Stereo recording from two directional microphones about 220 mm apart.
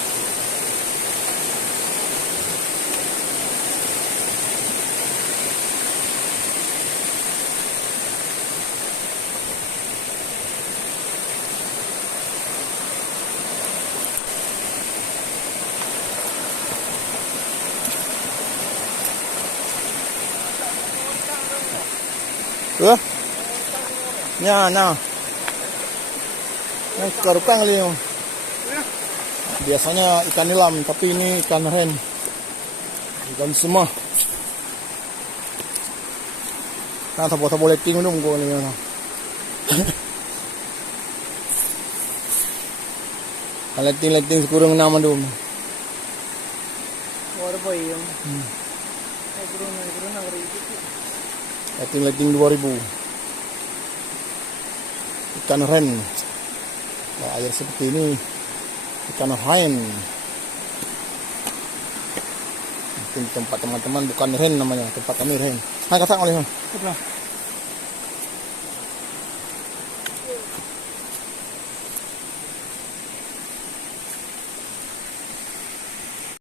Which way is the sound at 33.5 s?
25° right (ahead or behind).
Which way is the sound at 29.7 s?
15° right (ahead or behind).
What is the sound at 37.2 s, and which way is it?
Speech, 15° right (ahead or behind).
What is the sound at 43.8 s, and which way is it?
Speech, 20° right (ahead or behind).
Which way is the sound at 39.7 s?
20° right (ahead or behind).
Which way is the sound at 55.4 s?
20° right (ahead or behind).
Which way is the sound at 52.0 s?
20° right (ahead or behind).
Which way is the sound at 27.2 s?
15° right (ahead or behind).